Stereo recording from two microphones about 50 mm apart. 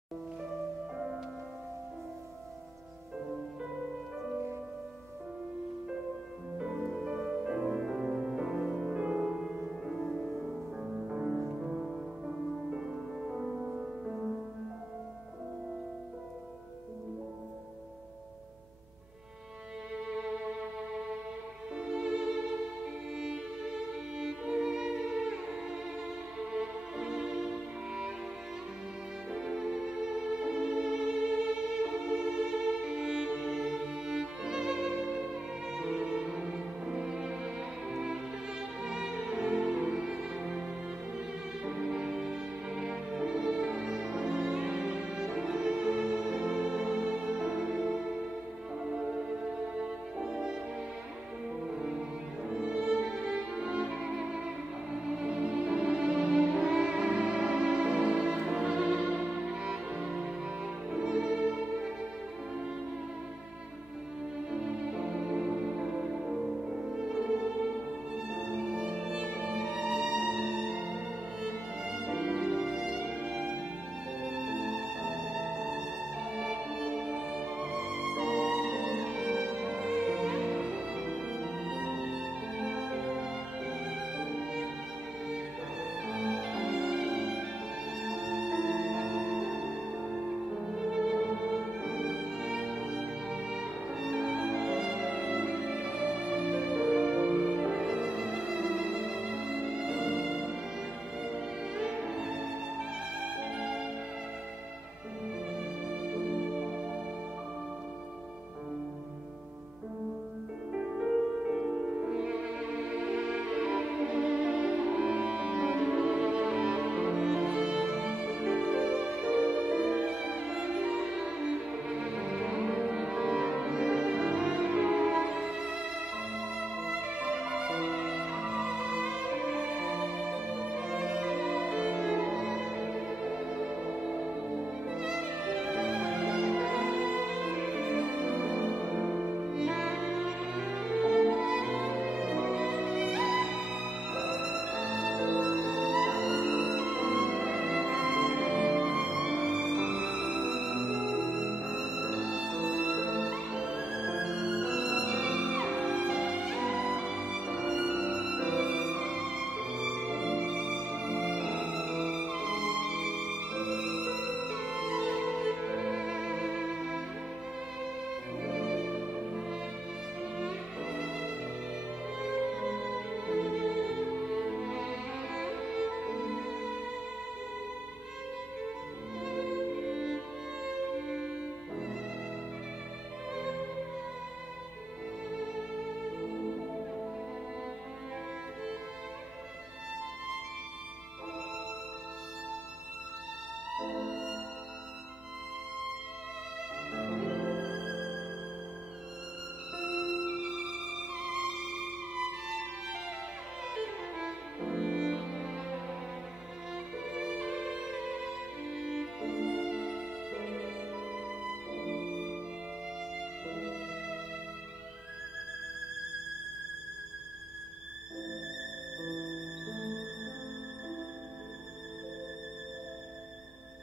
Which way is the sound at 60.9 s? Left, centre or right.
Centre.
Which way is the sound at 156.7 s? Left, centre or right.
Centre.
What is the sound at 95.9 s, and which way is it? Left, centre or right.
Music, right.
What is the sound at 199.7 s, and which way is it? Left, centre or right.
Music, centre.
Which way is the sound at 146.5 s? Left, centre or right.
Right.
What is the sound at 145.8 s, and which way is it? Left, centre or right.
Music, centre.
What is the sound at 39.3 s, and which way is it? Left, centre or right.
Music, centre.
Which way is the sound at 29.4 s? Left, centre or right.
Centre.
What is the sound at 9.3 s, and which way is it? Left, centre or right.
Music, centre.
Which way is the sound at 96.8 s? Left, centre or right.
Centre.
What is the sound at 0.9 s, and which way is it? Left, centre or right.
Music, centre.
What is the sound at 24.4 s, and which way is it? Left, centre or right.
Violin, centre.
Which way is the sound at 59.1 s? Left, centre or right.
Centre.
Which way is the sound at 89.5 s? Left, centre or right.
Centre.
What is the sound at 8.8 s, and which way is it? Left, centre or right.
Music, right.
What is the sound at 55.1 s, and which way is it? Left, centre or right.
Violin, centre.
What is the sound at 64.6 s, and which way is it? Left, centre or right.
Music, centre.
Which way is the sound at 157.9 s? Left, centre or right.
Centre.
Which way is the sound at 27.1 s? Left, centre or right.
Centre.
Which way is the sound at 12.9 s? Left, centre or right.
Centre.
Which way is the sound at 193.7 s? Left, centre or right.
Centre.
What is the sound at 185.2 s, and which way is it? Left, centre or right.
Music, centre.